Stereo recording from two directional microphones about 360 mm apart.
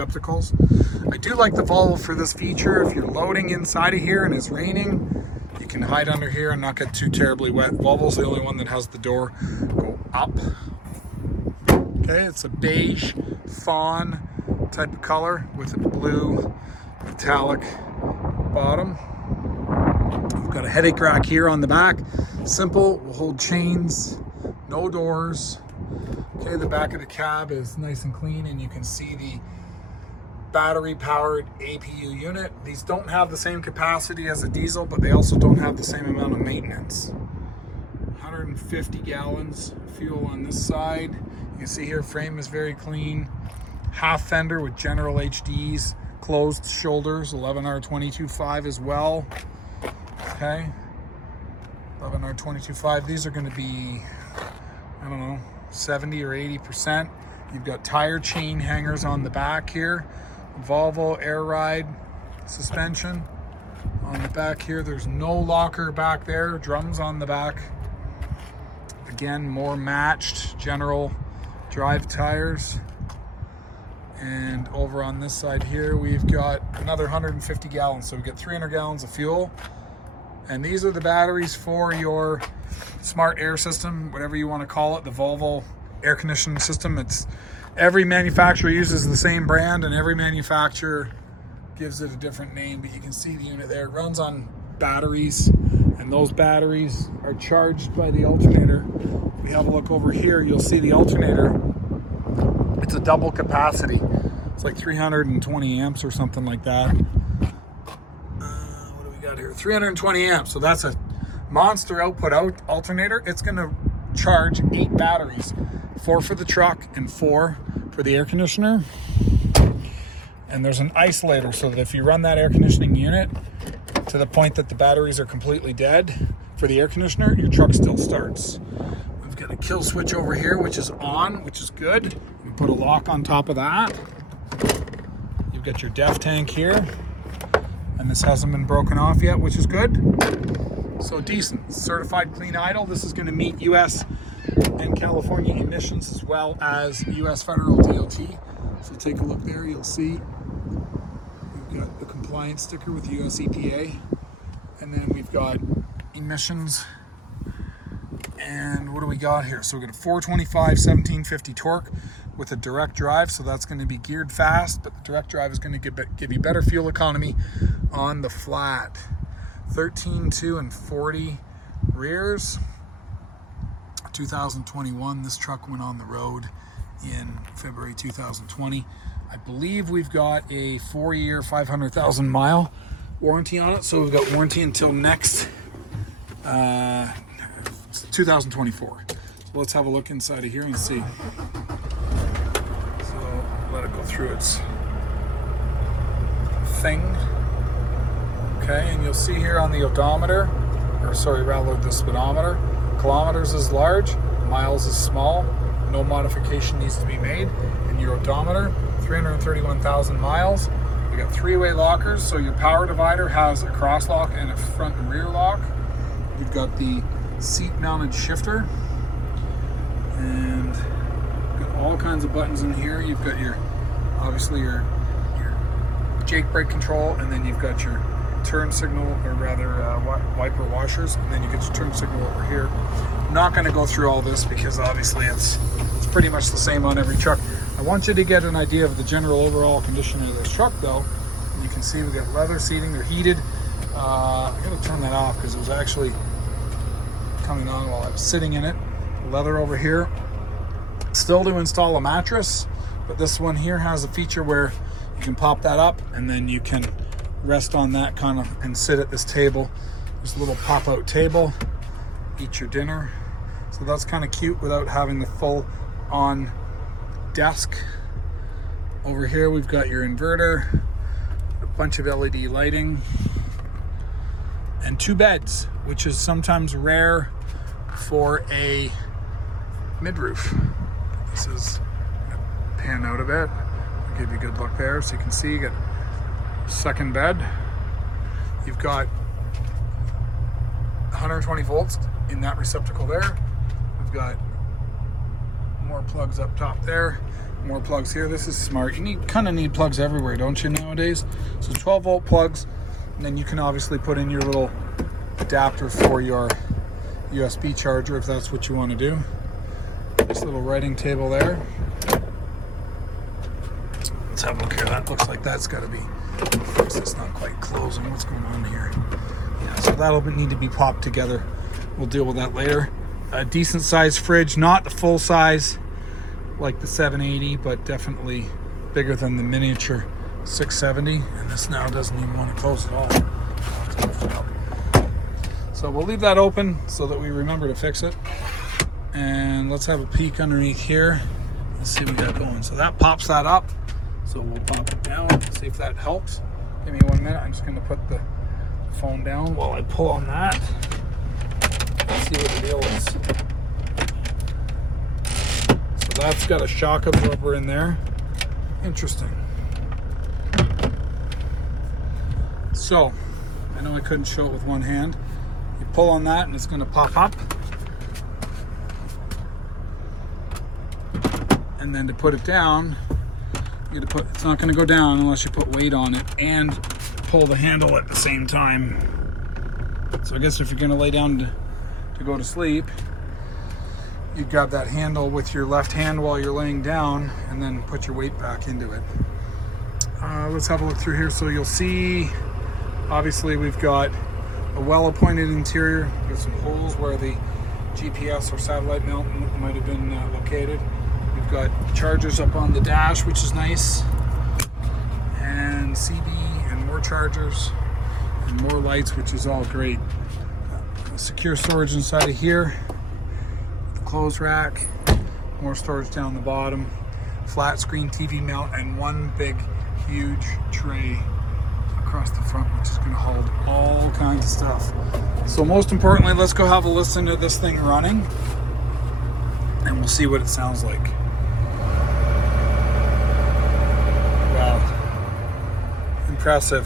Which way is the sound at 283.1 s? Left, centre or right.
Centre.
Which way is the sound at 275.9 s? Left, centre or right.
Centre.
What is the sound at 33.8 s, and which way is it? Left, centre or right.
Speech, centre.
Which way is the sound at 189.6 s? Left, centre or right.
Centre.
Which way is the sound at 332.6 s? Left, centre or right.
Right.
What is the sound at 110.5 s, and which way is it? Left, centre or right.
Speech, centre.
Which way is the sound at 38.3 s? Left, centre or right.
Centre.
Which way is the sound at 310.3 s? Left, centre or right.
Centre.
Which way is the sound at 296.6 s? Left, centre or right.
Centre.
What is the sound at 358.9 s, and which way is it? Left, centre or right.
Speech, centre.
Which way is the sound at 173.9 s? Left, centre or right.
Centre.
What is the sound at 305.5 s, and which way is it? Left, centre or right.
Speech, centre.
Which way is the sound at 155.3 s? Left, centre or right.
Right.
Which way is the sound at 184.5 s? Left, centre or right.
Right.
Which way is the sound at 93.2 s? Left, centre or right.
Centre.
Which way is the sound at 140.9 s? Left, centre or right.
Centre.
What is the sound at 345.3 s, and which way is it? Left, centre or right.
Speech, centre.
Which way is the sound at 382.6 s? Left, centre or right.
Centre.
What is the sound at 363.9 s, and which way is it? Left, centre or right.
Speech, centre.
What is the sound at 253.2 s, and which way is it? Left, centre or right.
Speech, centre.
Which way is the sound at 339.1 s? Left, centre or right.
Centre.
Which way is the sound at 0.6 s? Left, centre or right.
Centre.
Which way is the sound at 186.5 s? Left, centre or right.
Centre.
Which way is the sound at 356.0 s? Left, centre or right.
Centre.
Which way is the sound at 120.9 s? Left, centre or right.
Right.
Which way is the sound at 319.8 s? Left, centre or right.
Centre.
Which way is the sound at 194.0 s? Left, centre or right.
Centre.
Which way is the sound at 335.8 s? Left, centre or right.
Centre.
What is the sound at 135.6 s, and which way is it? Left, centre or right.
Speech, centre.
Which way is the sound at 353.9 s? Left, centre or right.
Centre.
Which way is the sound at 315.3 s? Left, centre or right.
Centre.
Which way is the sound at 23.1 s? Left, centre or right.
Centre.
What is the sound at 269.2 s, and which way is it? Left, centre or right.
Speech, centre.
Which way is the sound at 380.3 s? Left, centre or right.
Centre.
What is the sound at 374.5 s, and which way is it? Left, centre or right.
Speech, centre.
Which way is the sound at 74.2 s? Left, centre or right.
Centre.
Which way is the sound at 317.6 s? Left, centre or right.
Centre.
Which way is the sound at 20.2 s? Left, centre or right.
Centre.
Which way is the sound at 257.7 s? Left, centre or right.
Centre.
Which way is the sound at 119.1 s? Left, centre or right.
Centre.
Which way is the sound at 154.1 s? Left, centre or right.
Left.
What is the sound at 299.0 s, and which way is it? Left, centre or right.
Speech, centre.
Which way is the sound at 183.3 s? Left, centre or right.
Right.